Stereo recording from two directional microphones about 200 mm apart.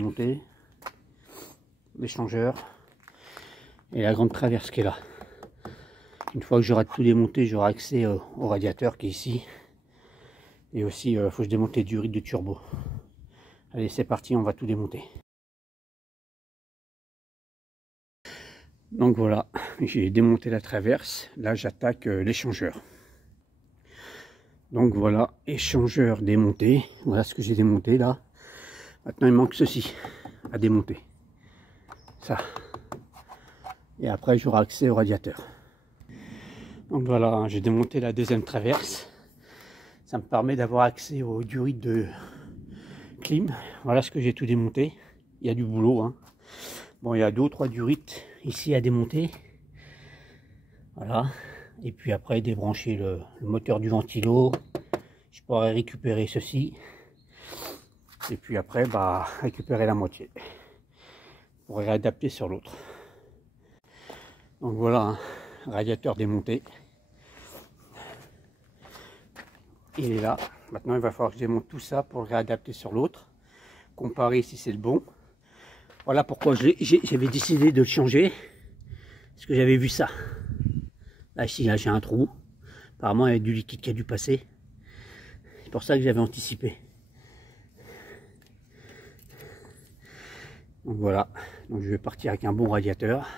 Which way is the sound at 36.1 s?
Centre (ahead or behind).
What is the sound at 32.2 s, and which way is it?
Dog, 5° right (ahead or behind).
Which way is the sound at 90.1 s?
5° left (ahead or behind).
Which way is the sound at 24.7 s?
Centre (ahead or behind).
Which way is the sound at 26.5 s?
35° right (ahead or behind).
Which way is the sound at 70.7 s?
Centre (ahead or behind).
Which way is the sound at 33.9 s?
20° right (ahead or behind).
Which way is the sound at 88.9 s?
10° left (ahead or behind).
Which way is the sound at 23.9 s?
Centre (ahead or behind).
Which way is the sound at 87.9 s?
10° left (ahead or behind).